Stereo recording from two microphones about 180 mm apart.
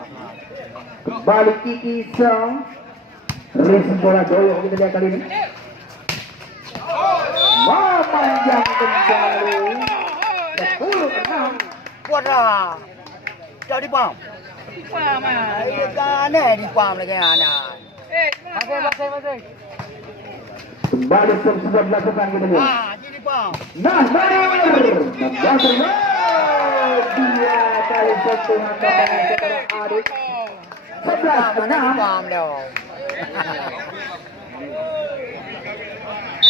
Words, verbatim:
Balik kiki sang racing bola doyok kita lihat kali ini. Memanjang kembali sepuluh enam. Wadah jadi pam pam ah ini kan di pam lagi anak masih masih masih kembali sudah dilakukan kita lihat ah jadi pam nah benar dia kali satu hadapan setelah Arif sebelas enam pam dong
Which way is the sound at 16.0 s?
15° left (ahead or behind).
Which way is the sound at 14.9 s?
55° right (ahead or behind).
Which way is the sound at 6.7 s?
20° left (ahead or behind).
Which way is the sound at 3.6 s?
35° left (ahead or behind).